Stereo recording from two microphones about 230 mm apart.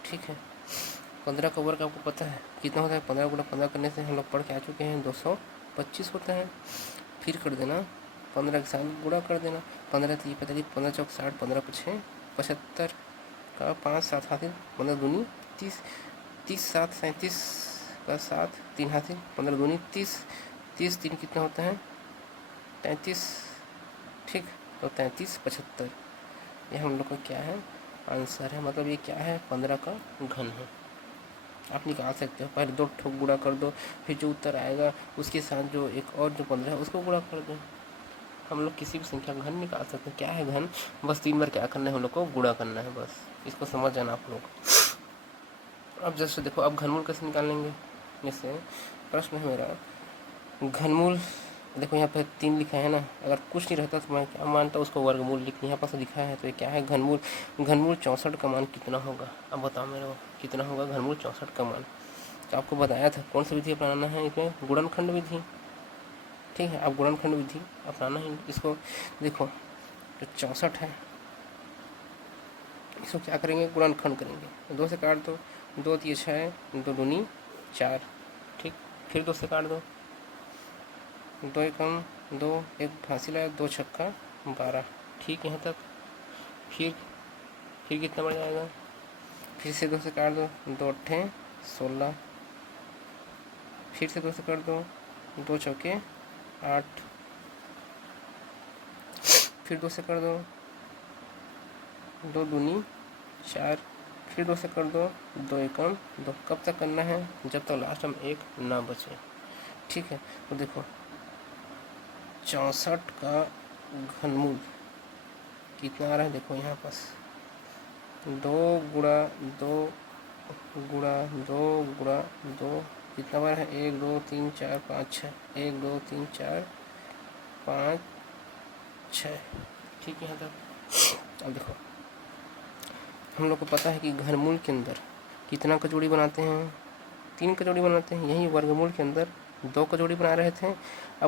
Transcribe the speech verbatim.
ठीक है। पंद्रह का वर्ग आपको पता है कितना होता है, पंद्रह गुना पंद्रह करने से हम लोग पढ़ के आ चुके हैं दो सौ पच्चीस होता है। फिर कर देना पंद्रह के साथ गुणा कर देना, पंद्रह तीन पैंतालीस, पंद्रह चौक साठ, पंद्रह पछे पचहत्तर का पाँच सात हाथी, पंद्रह दूनी तीस, तीस सात सैंतीस का सात तीन हाथी, पंद्रह दूनी तीस, तीस तीन कितना होता है तैंतीस, ठीक। तो तैंतीस पचहत्तर ये हम लोग का क्या है आंसर है, मतलब ये क्या है पंद्रह का घन है। आप निकाल सकते हो, पहले दो ठोक गुणा कर दो, फिर जो उत्तर आएगा उसके साथ जो एक और जो पंद्रह है उसको गुणा कर दो। हम लोग किसी भी संख्या का घन निकाल सकते हैं। क्या है घन, बस तीन बार क्या करना है हम लोग को गुणा करना है, बस इसको समझ जाना आप लोग। अब जैसे देखो अब घनमूल कैसे निकालेंगे, जैसे प्रश्न है मेरा घनमूल, देखो यहाँ पर तीन लिखा है ना, अगर कुछ नहीं रहता तो मैं क्या मानता हूँ उसको वर्गमूल लिखनी, यहाँ पास लिखा है तो ये क्या है घनमूल। घनमूल चौंसठ का मान कितना होगा, अब बताओ मेरे को कितना होगा घनमूल चौंसठ का मान। तो आपको बताया था कौन सी विधि अपनाना है, इसमें गुणनखंड विधि, ठीक है। आप गुणनखंड विधि अपनाना है इसको। देखो जो चौंसठ है इसको क्या करेंगे गुणनखंड करेंगे, दो से काट दो, दो तीन छः, दो दूनी चार, ठीक। फिर दो से काट दो, दो एकम दो, एक फांसी लाया, दो छक्का बारह, ठीक यहाँ तक। फिर फिर कितना बढ़ जाएगा, फिर से दो से काट दो, दो अट्ठे सोलह, फिर से दो से काट दो, दो चौके आठ, फिर दो से कर दो, दो दूनी चार, फिर दो से कर दो, दो एकम दो। कब तक करना है, जब तक तो लास्ट में एक ना बचे, ठीक है। तो देखो चौंसठ का घनमूल कितना आ रहा है, देखो यहाँ पास दो गुणा दो गुणा दो गुणा दो कितना बार है, एक दो तीन चार पाँच छः, एक दो तीन चार पाँच छः, ठीक है यहाँ तक। अब देखो हम लोग को पता है कि घनमूल के अंदर कितना का जोड़ी बनाते हैं, तीन का जोड़ी बनाते हैं। यही वर्गमूल के अंदर दो का जोड़ी बना रहे थे। अब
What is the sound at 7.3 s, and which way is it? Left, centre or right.
Speech, left.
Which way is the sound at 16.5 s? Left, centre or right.
Left.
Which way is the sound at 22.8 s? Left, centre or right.
Left.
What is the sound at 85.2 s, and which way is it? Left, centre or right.
Speech, left.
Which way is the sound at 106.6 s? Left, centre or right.
Left.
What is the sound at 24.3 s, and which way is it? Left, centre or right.
Speech, left.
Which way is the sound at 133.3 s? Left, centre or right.
Left.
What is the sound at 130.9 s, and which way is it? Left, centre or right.
Speech, left.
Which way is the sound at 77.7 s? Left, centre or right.
Left.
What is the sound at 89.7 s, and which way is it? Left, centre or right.
Speech, left.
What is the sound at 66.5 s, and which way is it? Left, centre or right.
Speech, left.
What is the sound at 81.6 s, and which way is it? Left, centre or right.
Speech, left.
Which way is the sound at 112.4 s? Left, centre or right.
Left.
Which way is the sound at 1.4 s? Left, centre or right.
Left.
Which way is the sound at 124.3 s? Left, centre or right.
Left.